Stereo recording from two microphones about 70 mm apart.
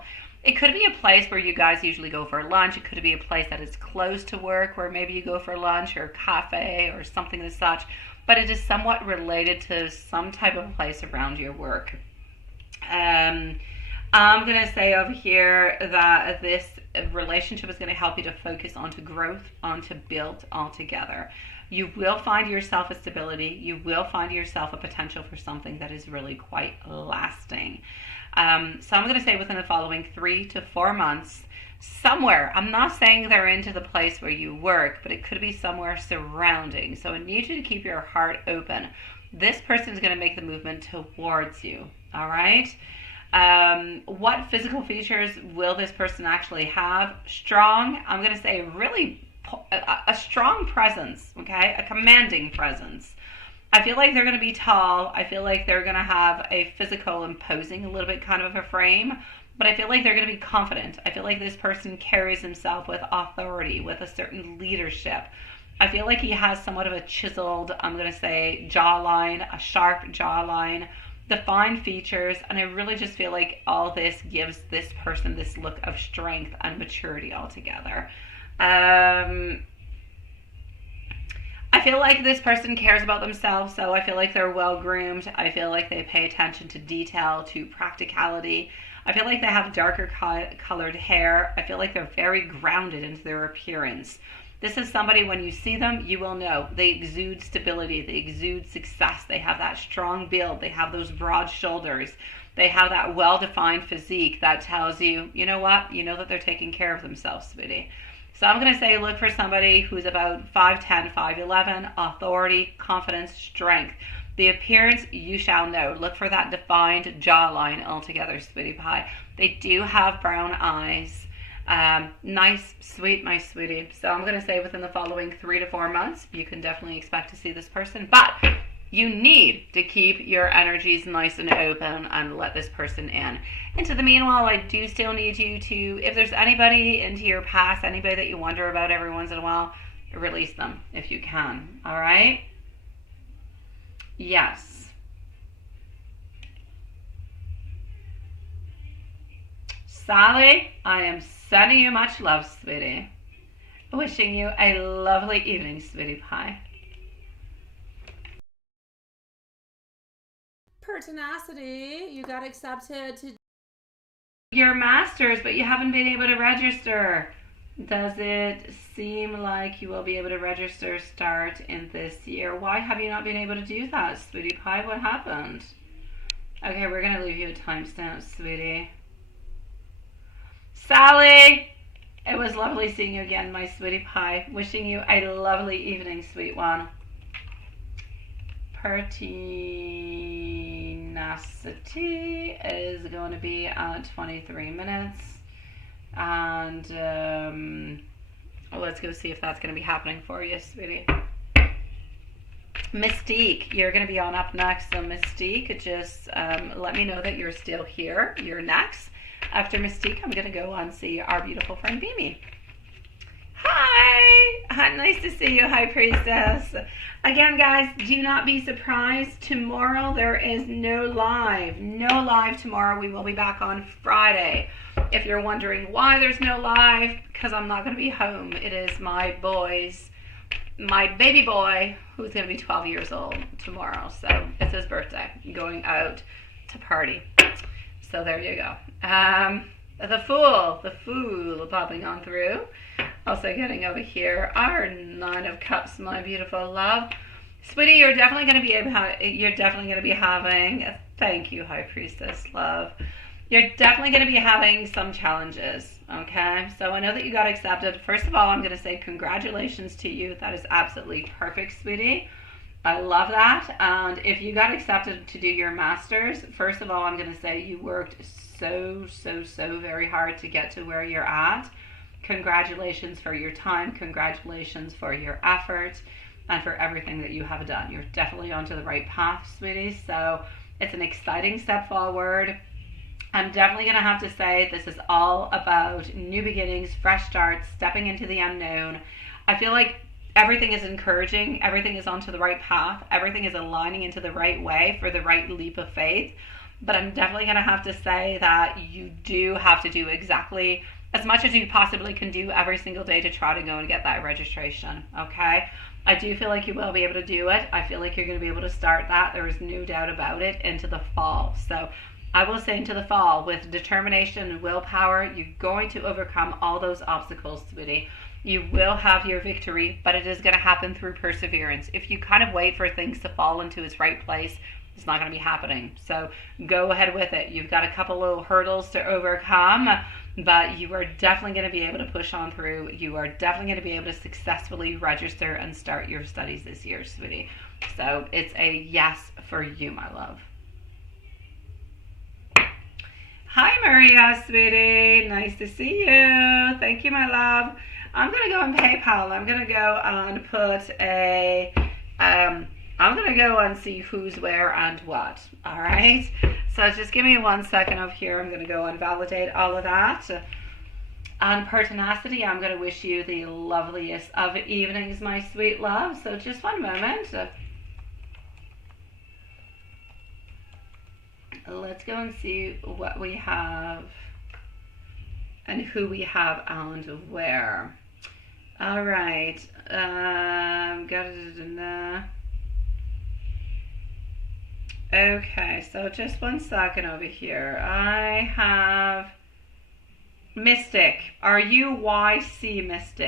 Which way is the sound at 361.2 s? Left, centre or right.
Right.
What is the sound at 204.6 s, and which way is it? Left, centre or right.
Speech, right.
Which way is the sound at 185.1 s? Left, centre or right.
Right.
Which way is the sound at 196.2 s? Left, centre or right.
Right.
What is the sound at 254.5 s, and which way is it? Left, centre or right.
A woman's voice, right.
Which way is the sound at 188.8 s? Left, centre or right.
Right.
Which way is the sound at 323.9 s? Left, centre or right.
Right.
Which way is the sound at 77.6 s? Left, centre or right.
Right.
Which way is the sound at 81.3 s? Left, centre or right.
Right.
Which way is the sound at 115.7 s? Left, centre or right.
Right.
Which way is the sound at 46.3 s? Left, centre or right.
Right.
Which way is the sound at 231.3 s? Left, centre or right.
Right.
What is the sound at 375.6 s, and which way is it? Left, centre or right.
Speech, right.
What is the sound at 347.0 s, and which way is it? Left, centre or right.
A woman's voice, right.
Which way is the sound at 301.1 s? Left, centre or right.
Right.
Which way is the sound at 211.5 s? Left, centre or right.
Centre.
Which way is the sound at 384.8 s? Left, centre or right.
Right.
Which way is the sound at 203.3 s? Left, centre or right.
Right.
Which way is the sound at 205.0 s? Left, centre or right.
Right.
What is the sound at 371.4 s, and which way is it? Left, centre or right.
Speech, right.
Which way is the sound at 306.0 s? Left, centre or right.
Right.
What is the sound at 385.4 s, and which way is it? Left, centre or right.
Speech, right.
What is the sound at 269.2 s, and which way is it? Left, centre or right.
A woman's voice, right.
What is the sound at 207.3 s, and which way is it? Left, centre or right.
Speech, right.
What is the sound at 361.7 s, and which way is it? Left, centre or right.
A woman's voice, right.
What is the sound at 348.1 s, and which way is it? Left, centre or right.
A woman's voice, right.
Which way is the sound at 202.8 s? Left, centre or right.
Right.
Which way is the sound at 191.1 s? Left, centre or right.
Right.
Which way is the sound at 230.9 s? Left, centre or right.
Right.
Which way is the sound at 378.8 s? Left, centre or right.
Right.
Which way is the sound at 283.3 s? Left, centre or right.
Right.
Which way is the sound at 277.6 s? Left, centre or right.
Right.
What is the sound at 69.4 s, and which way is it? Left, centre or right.
A woman's voice, right.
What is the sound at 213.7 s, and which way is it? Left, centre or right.
A woman's voice, right.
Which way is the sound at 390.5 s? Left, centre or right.
Right.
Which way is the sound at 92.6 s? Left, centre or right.
Right.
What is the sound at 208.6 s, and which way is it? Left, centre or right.
A woman's voice, right.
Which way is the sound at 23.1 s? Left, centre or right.
Right.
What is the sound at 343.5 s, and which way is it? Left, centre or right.
A woman's voice, right.